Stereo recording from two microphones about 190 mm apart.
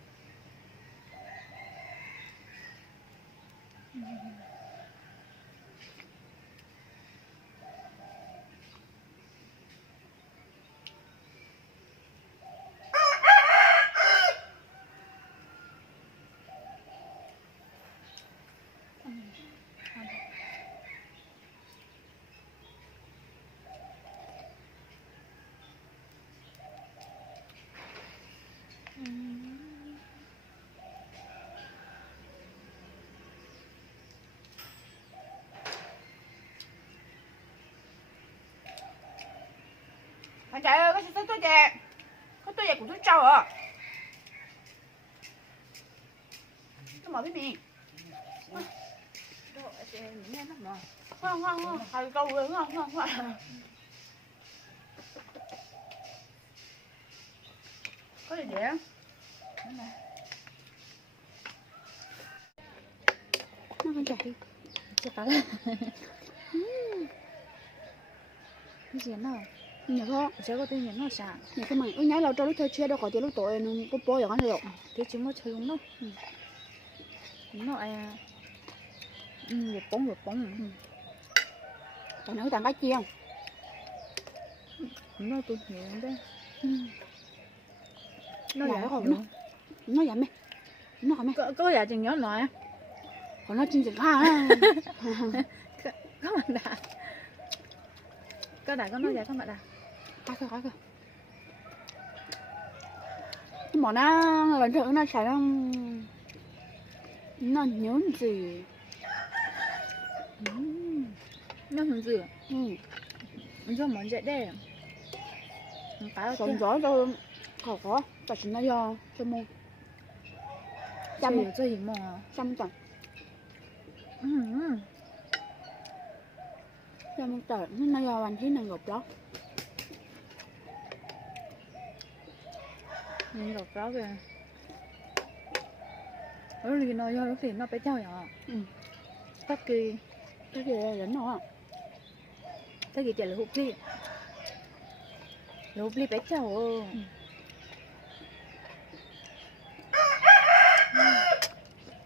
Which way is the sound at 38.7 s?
60° right (ahead or behind).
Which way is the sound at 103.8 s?
10° left (ahead or behind).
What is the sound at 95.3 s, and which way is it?
Speech, 10° right (ahead or behind).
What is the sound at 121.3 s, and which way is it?
A woman's voice, 10° right (ahead or behind).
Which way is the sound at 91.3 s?
10° right (ahead or behind).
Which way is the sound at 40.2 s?
10° right (ahead or behind).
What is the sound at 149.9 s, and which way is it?
Chicken, 45° right (ahead or behind).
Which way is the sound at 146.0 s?
10° right (ahead or behind).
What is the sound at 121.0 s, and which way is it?
Chicken, 10° left (ahead or behind).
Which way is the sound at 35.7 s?
10° right (ahead or behind).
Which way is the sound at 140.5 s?
10° left (ahead or behind).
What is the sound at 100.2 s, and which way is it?
Speech, 10° left (ahead or behind).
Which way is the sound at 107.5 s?
5° left (ahead or behind).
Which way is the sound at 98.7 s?
10° right (ahead or behind).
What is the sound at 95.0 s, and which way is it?
A woman's voice, centre (ahead or behind).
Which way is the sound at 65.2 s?
15° right (ahead or behind).